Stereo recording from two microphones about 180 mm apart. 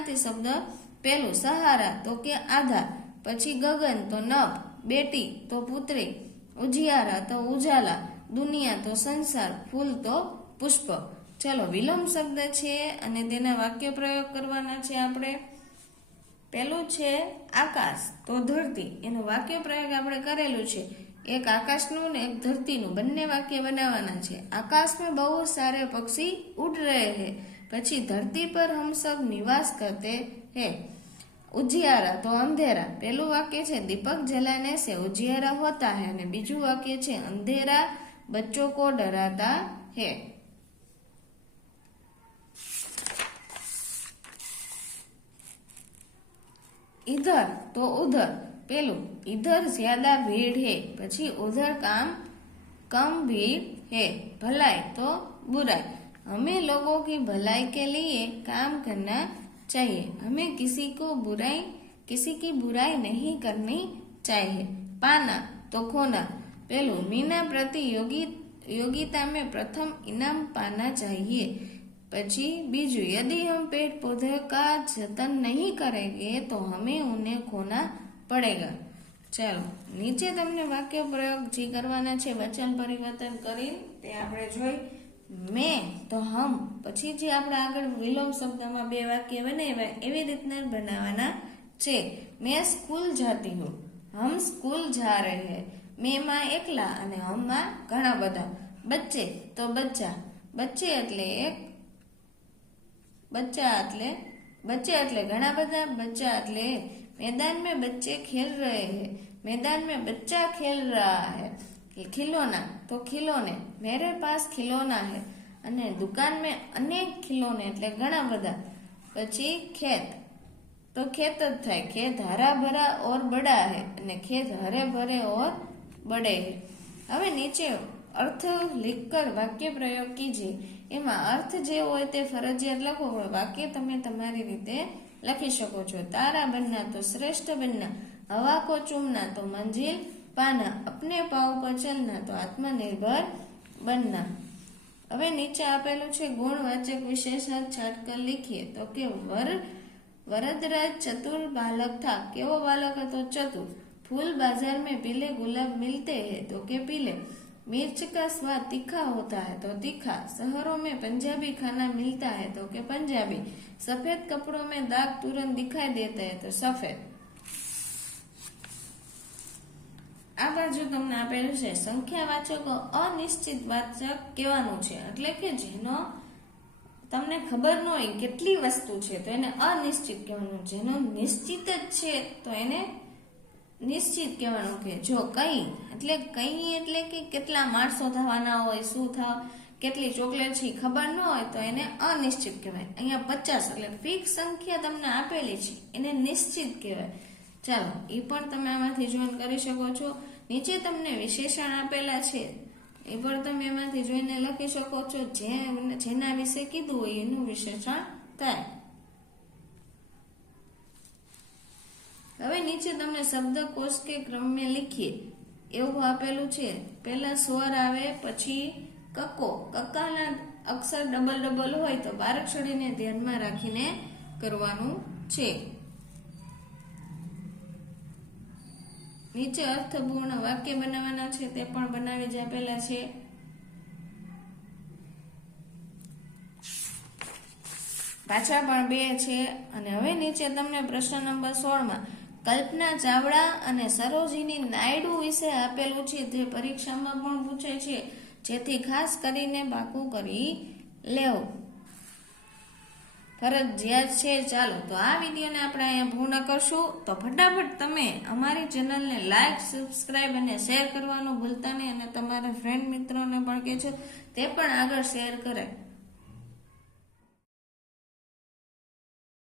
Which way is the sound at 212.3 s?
50° left (ahead or behind).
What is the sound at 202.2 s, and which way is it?
A woman's voice, 45° left (ahead or behind).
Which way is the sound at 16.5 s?
40° left (ahead or behind).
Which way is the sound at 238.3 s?
40° left (ahead or behind).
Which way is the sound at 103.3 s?
40° left (ahead or behind).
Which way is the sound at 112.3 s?
40° left (ahead or behind).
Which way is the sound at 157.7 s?
45° left (ahead or behind).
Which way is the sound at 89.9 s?
45° left (ahead or behind).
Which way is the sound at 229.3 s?
50° left (ahead or behind).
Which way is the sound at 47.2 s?
50° left (ahead or behind).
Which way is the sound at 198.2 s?
45° left (ahead or behind).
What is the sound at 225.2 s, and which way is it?
A woman's voice, 50° left (ahead or behind).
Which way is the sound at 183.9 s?
45° left (ahead or behind).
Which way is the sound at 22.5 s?
50° left (ahead or behind).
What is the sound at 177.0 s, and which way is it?
A woman's voice, 40° left (ahead or behind).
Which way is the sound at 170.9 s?
45° left (ahead or behind).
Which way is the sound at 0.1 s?
45° left (ahead or behind).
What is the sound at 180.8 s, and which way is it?
A woman's voice, 40° left (ahead or behind).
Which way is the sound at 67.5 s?
50° left (ahead or behind).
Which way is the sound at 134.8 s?
40° left (ahead or behind).